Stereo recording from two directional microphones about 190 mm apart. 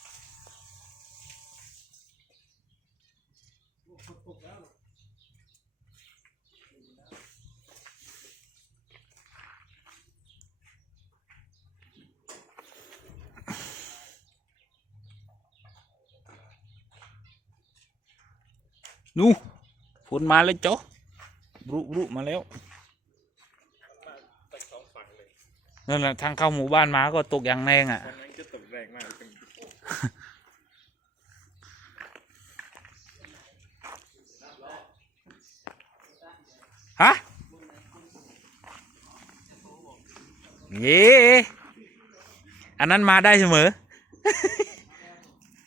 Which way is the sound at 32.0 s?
5° right (ahead or behind).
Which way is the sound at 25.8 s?
25° left (ahead or behind).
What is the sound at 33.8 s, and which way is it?
Music, 15° right (ahead or behind).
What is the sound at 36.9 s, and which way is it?
Speech, 15° left (ahead or behind).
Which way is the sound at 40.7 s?
15° left (ahead or behind).